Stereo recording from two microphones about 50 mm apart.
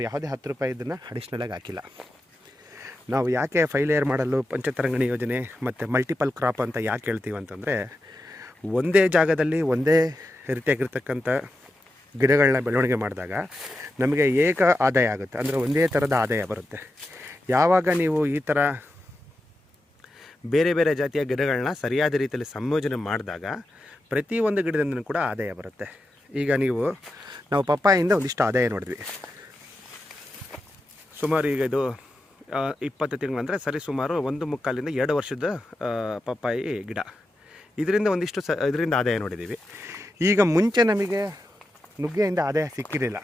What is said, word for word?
ಯಾವುದೇ ಹತ್ತು ರೂಪಾಯಿ ಇದನ್ನು ಅಡಿಷ್ನಲಾಗಿ ಹಾಕಿಲ್ಲ. ನಾವು ಯಾಕೆ ಫೈವ್ ಲೇಯರ್ ಮಾಡಲು ಪಂಚತರಂಗಿಣಿ ಯೋಜನೆ ಮತ್ತು ಮಲ್ಟಿಪಲ್ ಕ್ರಾಪ್ ಅಂತ ಯಾಕೆ ಹೇಳ್ತೀವಿ ಅಂತಂದರೆ, ಒಂದೇ ಜಾಗದಲ್ಲಿ ಒಂದೇ ರೀತಿಯಾಗಿರ್ತಕ್ಕಂಥ ಗಿಡಗಳನ್ನ ಬೆಳವಣಿಗೆ ಮಾಡಿದಾಗ ನಮಗೆ ಏಕ ಆದಾಯ ಆಗುತ್ತೆ, ಅಂದರೆ ಒಂದೇ ಥರದ ಆದಾಯ ಬರುತ್ತೆ. ಯಾವಾಗ ನೀವು ಈ ಥರ ಬೇರೆ ಬೇರೆ ಜಾತಿಯ ಗಿಡಗಳನ್ನ ಸರಿಯಾದ ರೀತಿಯಲ್ಲಿ ಸಂಯೋಜನೆ ಮಾಡಿದಾಗ ಪ್ರತಿಯೊಂದು ಗಿಡದಿಂದಲೂ ಕೂಡ ಆದಾಯ ಬರುತ್ತೆ. ಈಗ ನೀವು ನಾವು ಪಪ್ಪಾಯಿಂದ ಒಂದಿಷ್ಟು ಆದಾಯ ನೋಡಿದ್ವಿ, ಸುಮಾರು ಈಗ ಇದು ಇಪ್ಪತ್ತು ತಿಂಗಳು ಅಂದರೆ ಸರಿ ಸುಮಾರು ಒಂದು ಮುಕ್ಕಾಲಿಂದ ಎರಡು ವರ್ಷದ ಪಪ್ಪಾಯಿ ಗಿಡ, ಇದರಿಂದ ಒಂದಿಷ್ಟು ಸ ಇದರಿಂದ ಆದಾಯ ನೋಡಿದ್ದೀವಿ. ಈಗ ಮುಂಚೆ ನಮಗೆ ನುಗ್ಗೆಯಿಂದ ಆದಾಯ ಸಿಕ್ಕಿರಲಿಲ್ಲ,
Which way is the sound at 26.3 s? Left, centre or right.
Right.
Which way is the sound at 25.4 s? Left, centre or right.
Right.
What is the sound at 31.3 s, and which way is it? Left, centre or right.
Speech, right.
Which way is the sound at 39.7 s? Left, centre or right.
Right.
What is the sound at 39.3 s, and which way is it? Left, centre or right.
Speech, centre.